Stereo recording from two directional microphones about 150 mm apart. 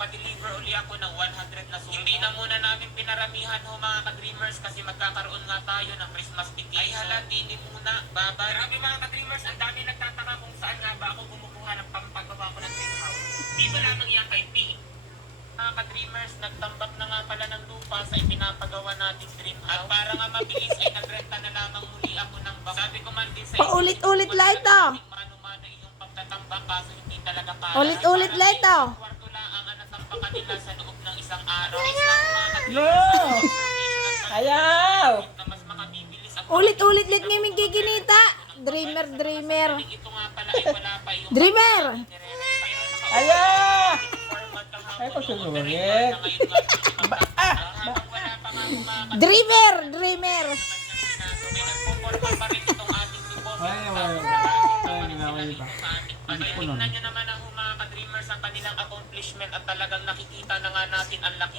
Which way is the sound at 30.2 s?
5° right (ahead or behind).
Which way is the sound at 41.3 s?
30° left (ahead or behind).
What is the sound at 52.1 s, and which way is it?
Chuckle, 30° left (ahead or behind).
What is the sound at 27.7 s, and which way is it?
A woman's voice, 25° left (ahead or behind).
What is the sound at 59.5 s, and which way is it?
Speech, centre (ahead or behind).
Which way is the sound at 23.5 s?
30° left (ahead or behind).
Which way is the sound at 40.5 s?
Centre (ahead or behind).